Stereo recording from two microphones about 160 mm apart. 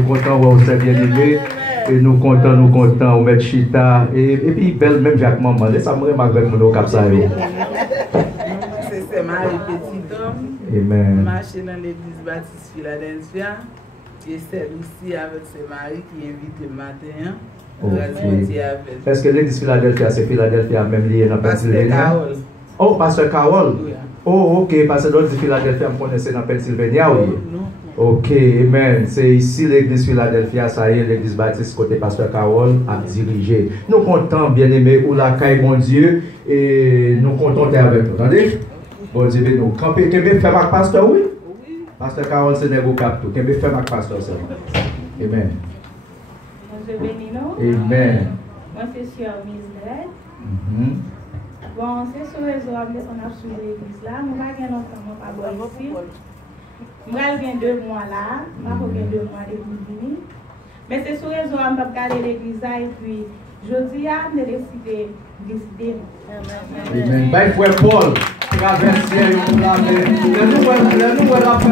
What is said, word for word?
Content de vous bien aimé. Et nous comptons, nous comptons, on met Chita. Et, et puis, belle, même Jacques Maman. Ça me remarque avec mon cap ça. C'est Marie Petit Homme. Amen. Marcher dans l'église Baptiste Philadelphia. Et c'est ici avec ses maris qui invite le matin. Okay. Est-ce que l'église Philadelphia, c'est Philadelphia même lié dans Pennsylvania? Oh, Pasteur Carol. Oui. Oh, ok, parce que l'autre Philadelphia, me connaissait dans Pennsylvania, oui. Non. Ok, amen. C'est ici l'église Philadelphia, ça y est, l'église Baptiste, côté Pasteur Carol, a dirigé. Nous comptons, bien aimé, ou la caille, bon Dieu, et nous comptons avec nous. Attendez? Bon Dieu, nous. Quand vous faire avec Pasteur, oui? Oui. Pasteur Carol, c'est n'est pas tout. Quand vous faire avec Pasteur, c'est amen. Bonjour, Benino. Amen. Moi, c'est sur Misdred. Bon, c'est sur les réseau, on a suivi l'église là. Nous n'avons pas d'enfant, pas bon ici. Nous avons deux mois là. Nous avons deux mois de venir. Mais c'est sur les réseau, on va regarder l'église là. Et puis, je dis à nous décider. Décider. Amen. Amen. Paul, traverser, nous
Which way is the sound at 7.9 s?
25° left (ahead or behind).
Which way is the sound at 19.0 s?
15° right (ahead or behind).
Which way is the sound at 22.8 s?
15° right (ahead or behind).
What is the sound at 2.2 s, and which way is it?
A man's voice, centre (ahead or behind).